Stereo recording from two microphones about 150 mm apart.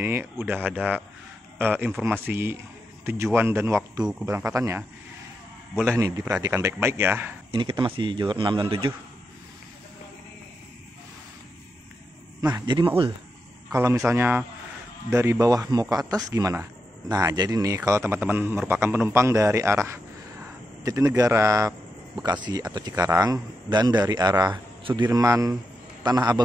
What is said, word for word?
Ini udah ada uh, informasi tujuan dan waktu keberangkatannya. Boleh nih diperhatikan baik-baik ya. Ini kita masih jalur enam dan tujuh. Nah, jadi Maul, kalau misalnya dari bawah mau ke atas gimana? Nah, jadi nih kalau teman-teman merupakan penumpang dari arah Jatinegara, Bekasi atau Cikarang, dan dari arah Sudirman, Tanah Abang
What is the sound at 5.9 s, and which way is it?
A man's voice, 20° right (ahead or behind).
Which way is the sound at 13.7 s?
20° right (ahead or behind).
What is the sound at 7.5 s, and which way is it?
Speech, 35° right (ahead or behind).